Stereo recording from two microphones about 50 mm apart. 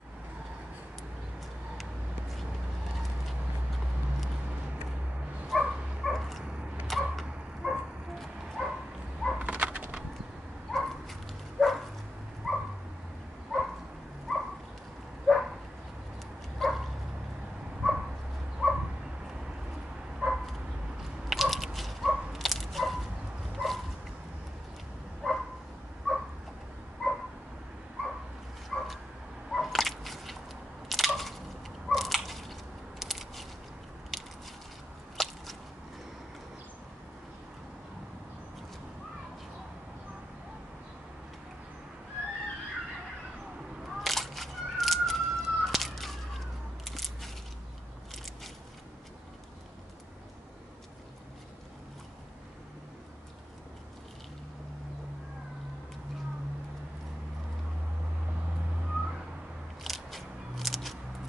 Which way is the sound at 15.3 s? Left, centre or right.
Centre.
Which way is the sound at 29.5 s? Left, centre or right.
Centre.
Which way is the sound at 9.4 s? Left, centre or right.
Right.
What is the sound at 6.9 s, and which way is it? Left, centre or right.
Creak, centre.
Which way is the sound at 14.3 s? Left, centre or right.
Centre.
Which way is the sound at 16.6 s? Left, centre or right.
Centre.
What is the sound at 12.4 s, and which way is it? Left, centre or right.
Dog, centre.